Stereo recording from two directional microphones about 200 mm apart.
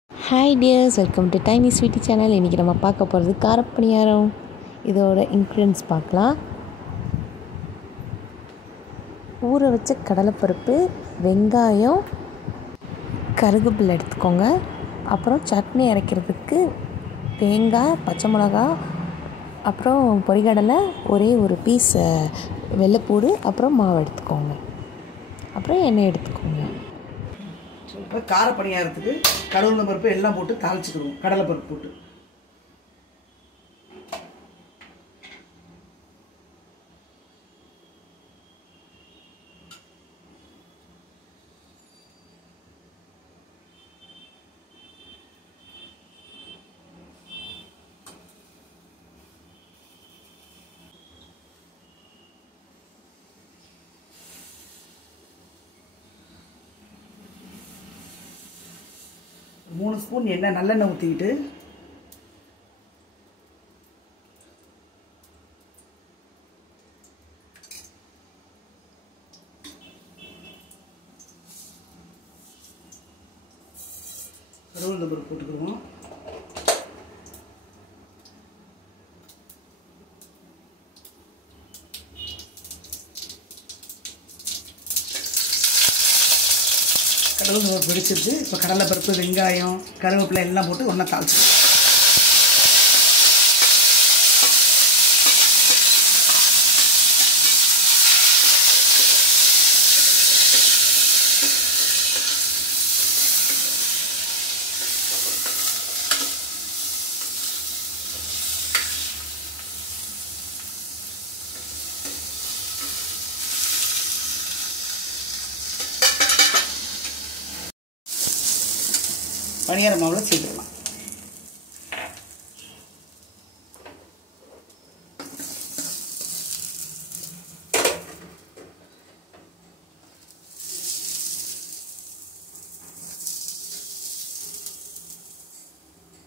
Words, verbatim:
Hi tears, welcome to tiny sweetie channel. இன்றைக்கி நம்ம பார்க்க போகிறது காரப்பணியாரம். இதோட இன்க்ரீடியன்ஸ் பார்க்கலாம். ஊற வச்ச கடலைப்பருப்பு, வெங்காயம், கருவேப்பிலை எடுத்துக்கோங்க. அப்புறம் சட்னி அரைக்கிறதுக்கு தேங்காய், பச்சை மிளகா, அப்புறம் பொரிகடலை, ஒரே ஒரு பீஸ் வெள்ளைப்பூடு, அப்புறம் மாவு எடுத்துக்கோங்க. அப்புறம் எண்ணெய் எடுத்துக்கோங்க. இப்போ காரப்பணியாரத்துக்கு கடவுள் பருப்பு எல்லாம் போட்டு தாளிச்சுக்கிடுவோம். கடலை பருப்பு போட்டு மூணு ஸ்பூன் எண்ணெய் நல்லெண்ணெய் ஊற்றிக்கிட்டு கருவேப்பிலை பருப்பு போட்டுக்குவோம். கடவுள் பருப்பு பிடிச்சிருக்கு. இப்போ கடலை பருப்பு, வெங்காயம், கருவேப்பிலை எல்லாம் போட்டு ஒன்றா தாளிச்சு பணியார மாவில் சேர்த்துக்கலாம்.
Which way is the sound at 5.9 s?
20° left (ahead or behind).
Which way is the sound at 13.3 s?
35° left (ahead or behind).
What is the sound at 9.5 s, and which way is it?
Speech, 15° left (ahead or behind).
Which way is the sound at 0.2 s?
35° left (ahead or behind).